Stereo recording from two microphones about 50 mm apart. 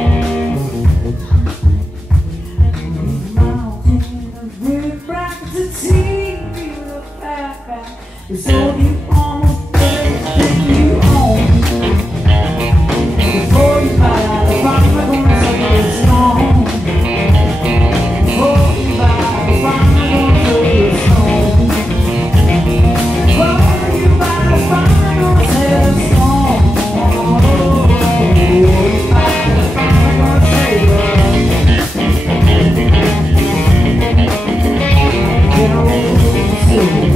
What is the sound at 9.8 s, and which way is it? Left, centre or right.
Music, centre.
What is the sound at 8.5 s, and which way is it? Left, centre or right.
Music, right.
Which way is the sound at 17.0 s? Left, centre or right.
Right.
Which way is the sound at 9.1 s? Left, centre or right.
Centre.